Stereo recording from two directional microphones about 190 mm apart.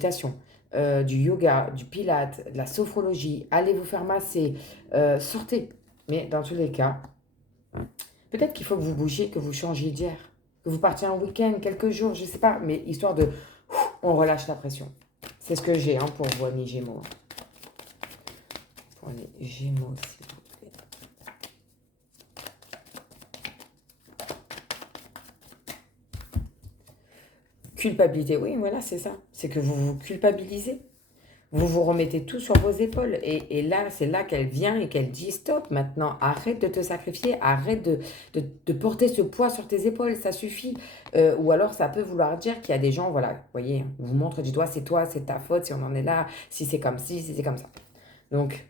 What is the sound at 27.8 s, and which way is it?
A woman's voice, 35° left (ahead or behind).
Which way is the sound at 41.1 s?
30° left (ahead or behind).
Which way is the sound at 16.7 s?
30° left (ahead or behind).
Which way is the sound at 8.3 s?
35° left (ahead or behind).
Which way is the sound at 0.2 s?
35° left (ahead or behind).